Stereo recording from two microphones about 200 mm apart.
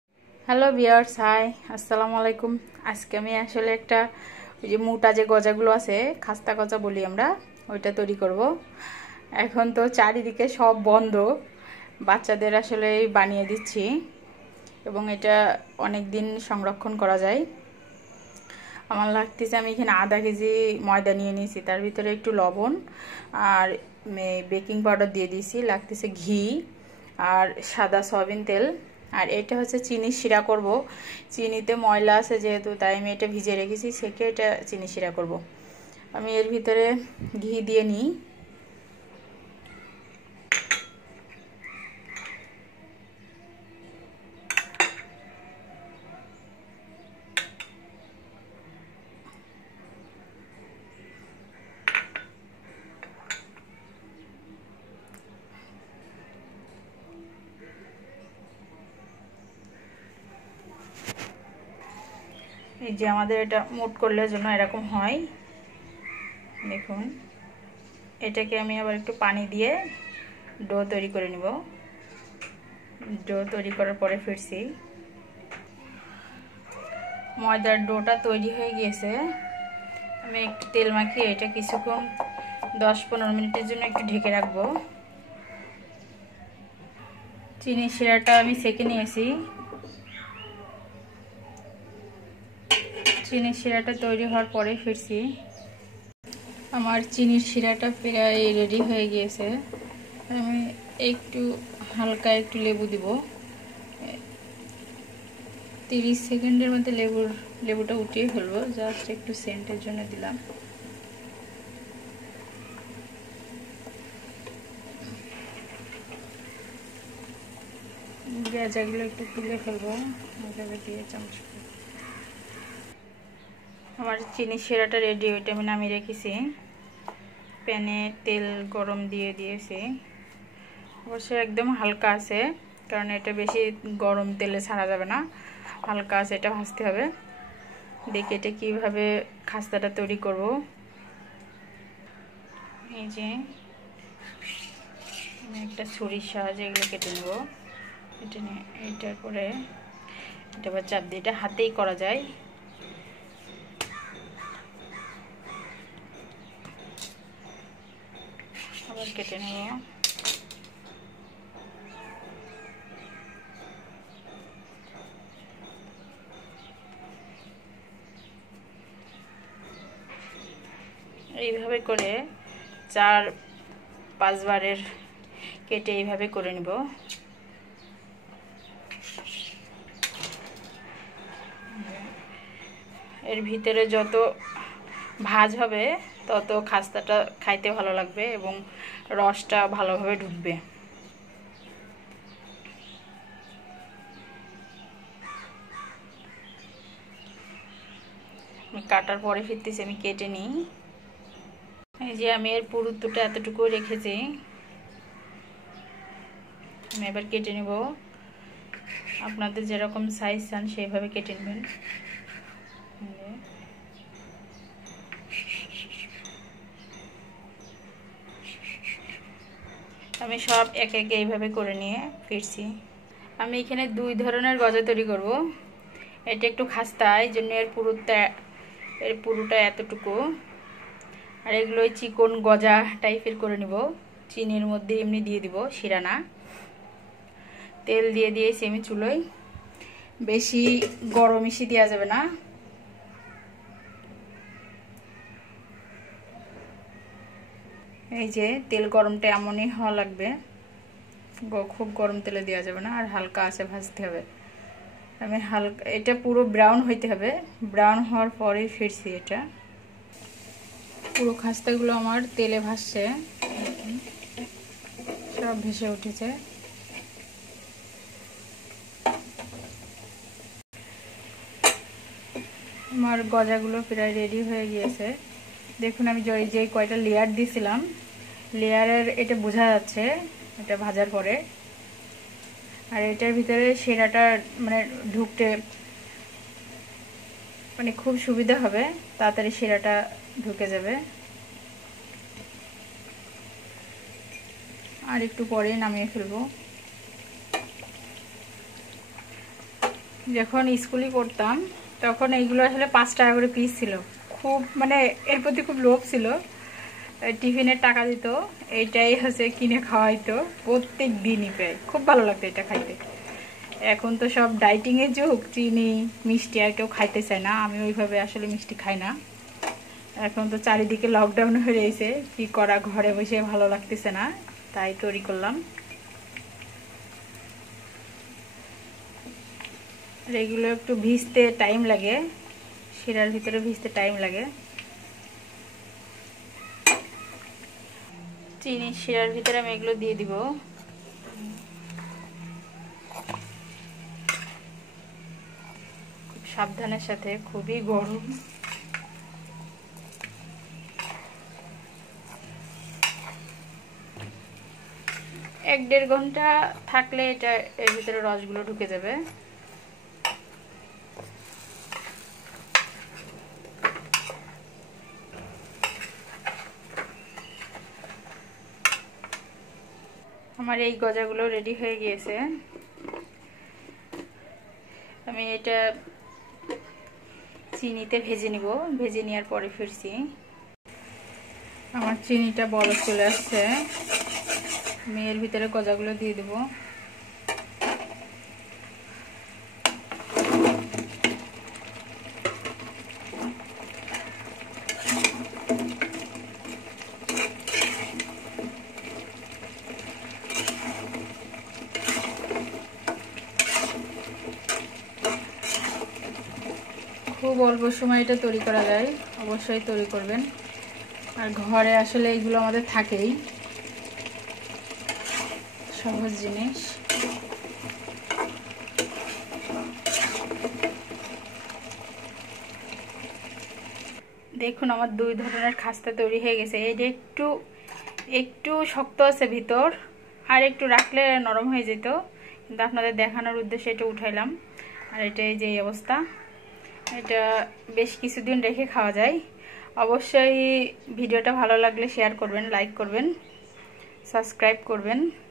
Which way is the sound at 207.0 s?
5° right (ahead or behind).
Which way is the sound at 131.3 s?
5° right (ahead or behind).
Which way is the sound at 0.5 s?
20° right (ahead or behind).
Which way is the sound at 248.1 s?
10° right (ahead or behind).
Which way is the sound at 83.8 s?
10° right (ahead or behind).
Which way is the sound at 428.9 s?
35° right (ahead or behind).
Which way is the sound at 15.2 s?
20° right (ahead or behind).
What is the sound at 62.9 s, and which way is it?
Speech, 10° right (ahead or behind).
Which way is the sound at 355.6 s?
10° right (ahead or behind).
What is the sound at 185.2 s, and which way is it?
A woman's voice, 5° left (ahead or behind).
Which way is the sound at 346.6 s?
10° right (ahead or behind).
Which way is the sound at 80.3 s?
15° right (ahead or behind).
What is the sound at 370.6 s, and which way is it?
A woman's voice, 10° right (ahead or behind).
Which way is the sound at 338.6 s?
5° right (ahead or behind).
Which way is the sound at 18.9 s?
20° right (ahead or behind).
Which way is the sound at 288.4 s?
10° right (ahead or behind).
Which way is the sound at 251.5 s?
10° right (ahead or behind).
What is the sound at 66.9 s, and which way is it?
Speech, 35° right (ahead or behind).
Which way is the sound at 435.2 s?
10° right (ahead or behind).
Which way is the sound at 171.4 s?
5° left (ahead or behind).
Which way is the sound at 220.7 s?
5° right (ahead or behind).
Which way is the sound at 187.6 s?
Centre (ahead or behind).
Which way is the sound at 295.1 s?
15° right (ahead or behind).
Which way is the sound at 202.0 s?
5° right (ahead or behind).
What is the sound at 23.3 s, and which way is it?
Duck, 15° right (ahead or behind).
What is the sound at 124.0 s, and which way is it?
Speech, 10° right (ahead or behind).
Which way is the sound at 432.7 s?
10° right (ahead or behind).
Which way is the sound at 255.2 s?
10° right (ahead or behind).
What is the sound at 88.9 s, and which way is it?
A woman's voice, 10° right (ahead or behind).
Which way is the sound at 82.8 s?
45° right (ahead or behind).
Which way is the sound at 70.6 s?
10° right (ahead or behind).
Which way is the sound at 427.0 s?
40° right (ahead or behind).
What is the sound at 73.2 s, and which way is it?
A woman's voice, 10° right (ahead or behind).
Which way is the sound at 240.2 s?
15° right (ahead or behind).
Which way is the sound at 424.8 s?
5° right (ahead or behind).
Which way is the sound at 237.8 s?
5° right (ahead or behind).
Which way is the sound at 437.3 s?
35° right (ahead or behind).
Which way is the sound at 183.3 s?
5° left (ahead or behind).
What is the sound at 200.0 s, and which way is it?
A woman's voice, 35° right (ahead or behind).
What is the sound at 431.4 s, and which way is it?
A woman's voice, 40° right (ahead or behind).